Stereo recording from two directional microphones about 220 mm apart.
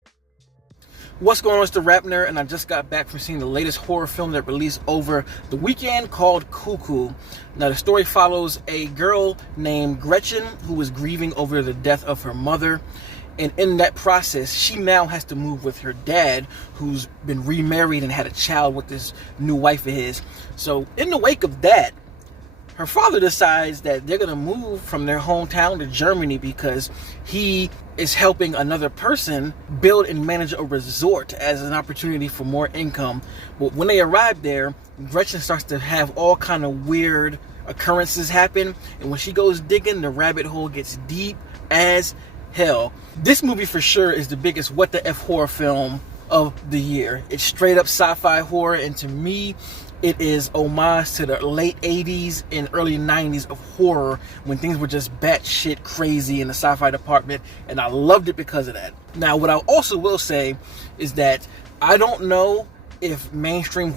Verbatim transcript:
What's going on? It's the Rap Nerd, and I just got back from seeing the latest horror film that released over the weekend called Cuckoo. Now, the story follows a girl named Gretchen who was grieving over the death of her mother. And in that process, she now has to move with her dad, who's been remarried and had a child with this new wife of his. So in the wake of that, her father decides that they're going to move from their hometown to Germany because he is helping another person build and manage a resort as an opportunity for more income. But when they arrive there, Gretchen starts to have all kind of weird occurrences happen. And when she goes digging, the rabbit hole gets deep as hell. This movie for sure is the biggest what the F horror film of the year. It's straight up sci-fi horror, and to me, it is homage to the late eighties and early nineties of horror when things were just batshit crazy in the sci-fi department, and I loved it because of that. Now, what I also will say is that I don't know if mainstream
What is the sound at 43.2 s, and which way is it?
Speech, 15° left (ahead or behind).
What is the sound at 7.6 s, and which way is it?
Speech, 15° left (ahead or behind).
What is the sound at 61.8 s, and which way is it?
Speech, 25° left (ahead or behind).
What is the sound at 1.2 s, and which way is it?
Speech, 10° left (ahead or behind).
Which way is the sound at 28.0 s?
15° left (ahead or behind).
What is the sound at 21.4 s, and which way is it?
Speech, 15° left (ahead or behind).